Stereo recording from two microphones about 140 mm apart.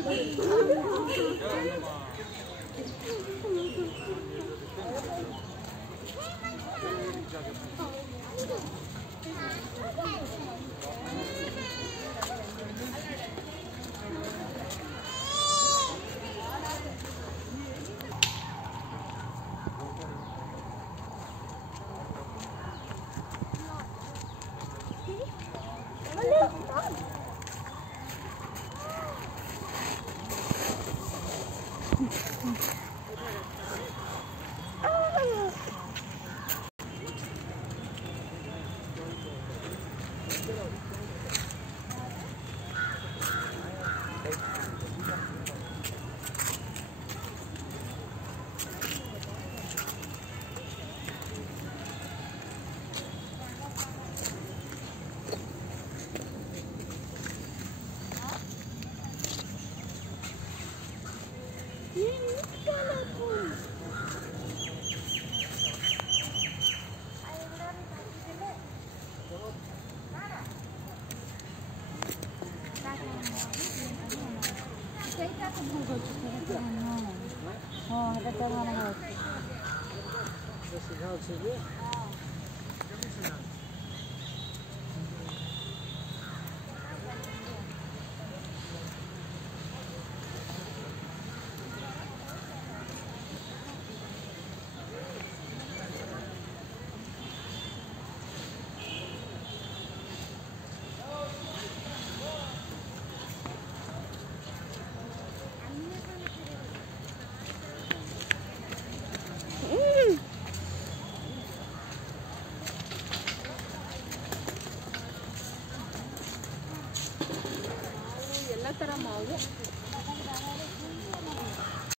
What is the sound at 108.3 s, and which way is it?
Patter, 60° right (ahead or behind).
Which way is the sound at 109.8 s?
60° right (ahead or behind).